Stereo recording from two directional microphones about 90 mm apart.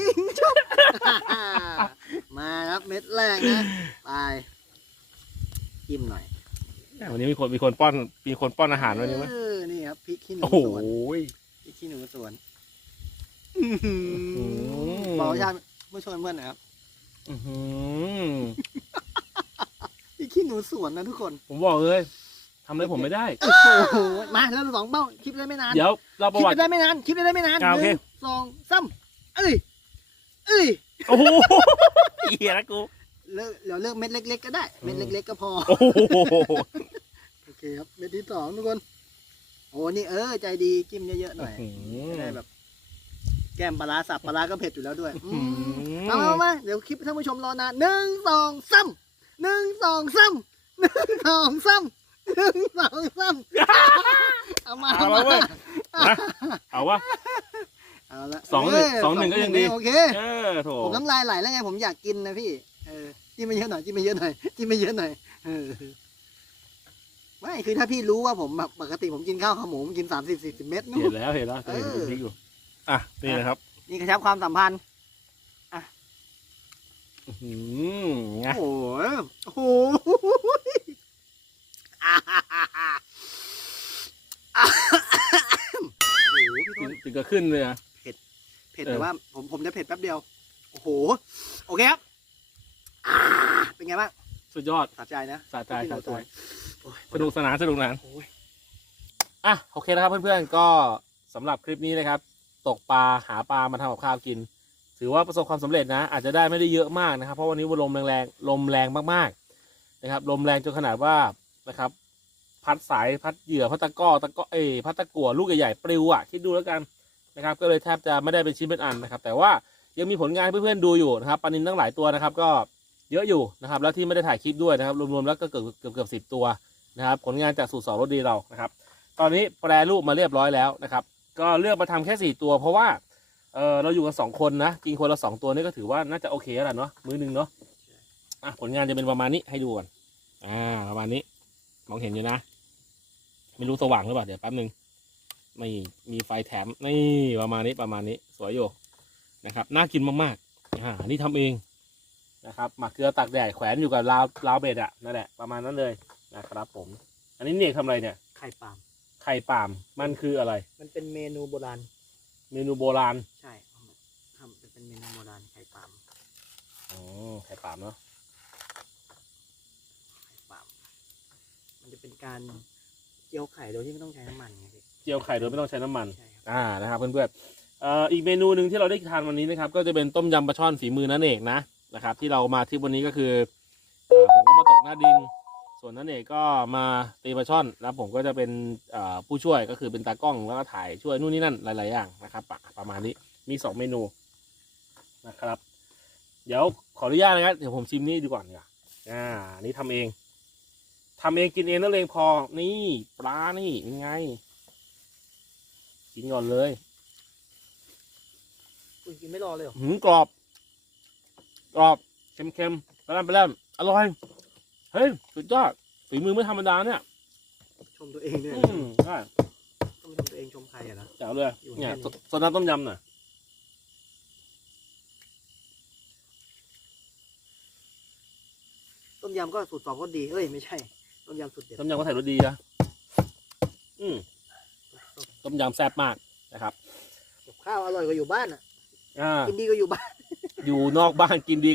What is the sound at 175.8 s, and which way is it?
Speech, 25° right (ahead or behind).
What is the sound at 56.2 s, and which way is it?
Speech, 55° right (ahead or behind).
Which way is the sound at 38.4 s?
35° right (ahead or behind).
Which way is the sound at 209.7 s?
40° right (ahead or behind).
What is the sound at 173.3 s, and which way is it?
Speech, 35° left (ahead or behind).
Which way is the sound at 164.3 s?
10° left (ahead or behind).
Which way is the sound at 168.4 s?
10° left (ahead or behind).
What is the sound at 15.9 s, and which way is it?
Music, 30° right (ahead or behind).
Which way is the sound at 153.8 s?
50° right (ahead or behind).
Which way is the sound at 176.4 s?
45° right (ahead or behind).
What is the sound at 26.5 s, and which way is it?
Speech, 70° right (ahead or behind).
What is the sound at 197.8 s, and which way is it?
Speech, 55° right (ahead or behind).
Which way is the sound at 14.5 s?
30° left (ahead or behind).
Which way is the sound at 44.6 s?
40° right (ahead or behind).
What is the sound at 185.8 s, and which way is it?
Speech, 55° right (ahead or behind).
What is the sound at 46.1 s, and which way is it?
Speech, 50° right (ahead or behind).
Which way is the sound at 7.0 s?
30° left (ahead or behind).